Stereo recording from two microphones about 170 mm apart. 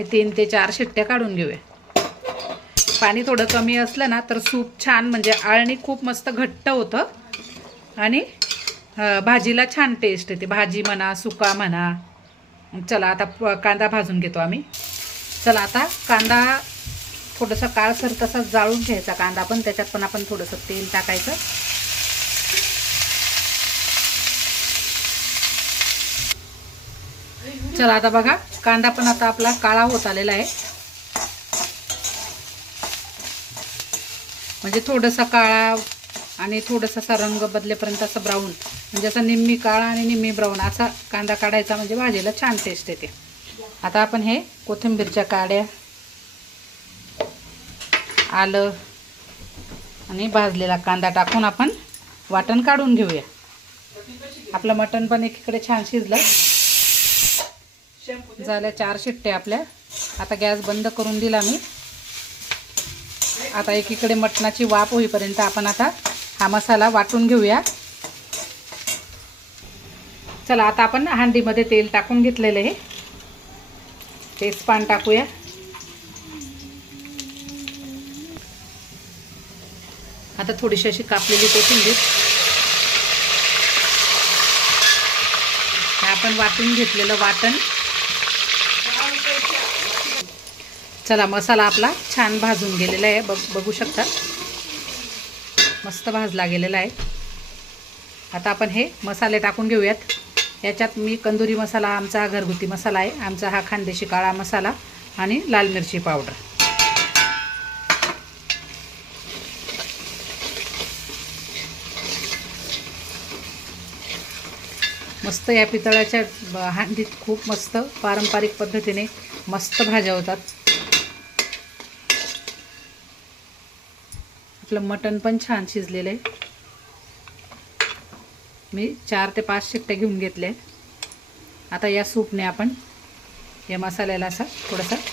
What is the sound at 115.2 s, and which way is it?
Stir, centre (ahead or behind).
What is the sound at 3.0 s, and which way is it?
Speech, 5° right (ahead or behind).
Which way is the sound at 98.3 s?
Centre (ahead or behind).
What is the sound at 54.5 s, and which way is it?
Speech, 20° right (ahead or behind).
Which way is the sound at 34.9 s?
5° right (ahead or behind).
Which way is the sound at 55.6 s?
40° right (ahead or behind).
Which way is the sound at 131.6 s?
5° right (ahead or behind).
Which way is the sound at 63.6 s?
5° right (ahead or behind).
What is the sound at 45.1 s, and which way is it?
Speech, 10° right (ahead or behind).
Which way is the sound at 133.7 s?
Centre (ahead or behind).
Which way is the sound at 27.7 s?
10° right (ahead or behind).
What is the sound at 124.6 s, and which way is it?
Speech, 5° right (ahead or behind).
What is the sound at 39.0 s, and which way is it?
Frying, 10° right (ahead or behind).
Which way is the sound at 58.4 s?
10° right (ahead or behind).